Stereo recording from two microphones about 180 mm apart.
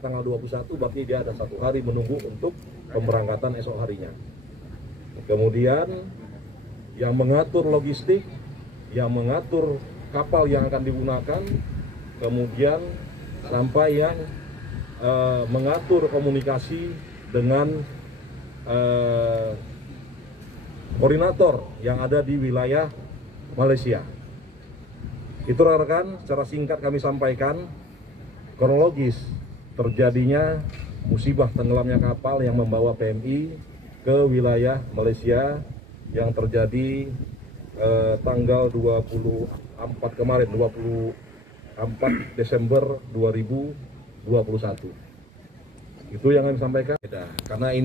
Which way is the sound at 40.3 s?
55° right (ahead or behind).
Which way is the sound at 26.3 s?
60° right (ahead or behind).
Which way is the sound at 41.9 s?
70° right (ahead or behind).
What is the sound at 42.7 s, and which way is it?
Speech, 60° right (ahead or behind).